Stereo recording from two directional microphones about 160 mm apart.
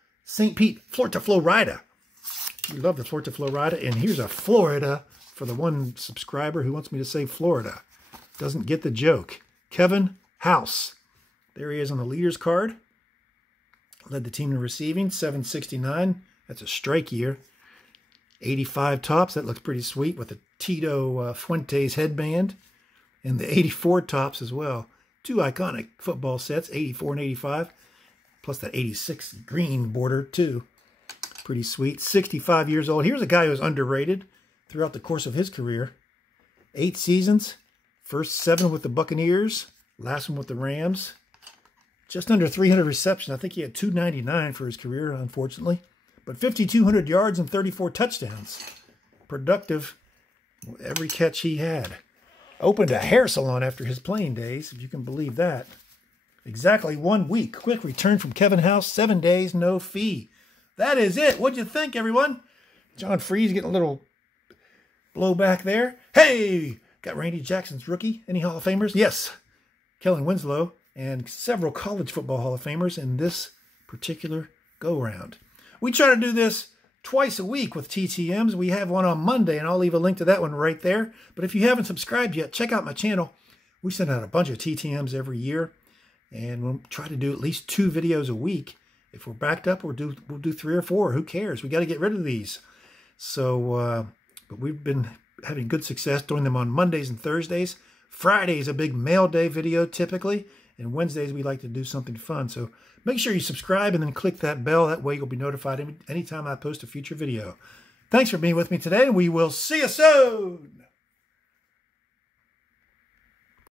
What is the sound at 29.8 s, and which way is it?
Speech, 25° left (ahead or behind).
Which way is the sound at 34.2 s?
25° left (ahead or behind).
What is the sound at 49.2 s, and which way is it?
Speech, 10° left (ahead or behind).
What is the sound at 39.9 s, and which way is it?
Speech, centre (ahead or behind).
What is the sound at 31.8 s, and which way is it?
Speech, 15° left (ahead or behind).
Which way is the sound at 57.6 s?
40° left (ahead or behind).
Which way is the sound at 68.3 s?
10° left (ahead or behind).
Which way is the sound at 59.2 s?
20° left (ahead or behind).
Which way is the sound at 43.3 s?
Centre (ahead or behind).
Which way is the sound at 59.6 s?
Centre (ahead or behind).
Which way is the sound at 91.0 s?
Centre (ahead or behind).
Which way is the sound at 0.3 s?
15° right (ahead or behind).